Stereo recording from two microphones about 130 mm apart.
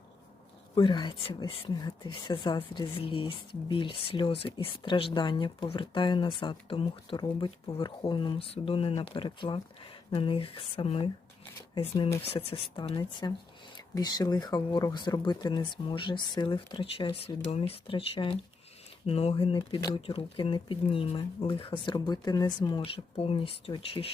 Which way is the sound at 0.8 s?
35° left (ahead or behind).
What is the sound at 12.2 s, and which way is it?
Speech, 50° left (ahead or behind).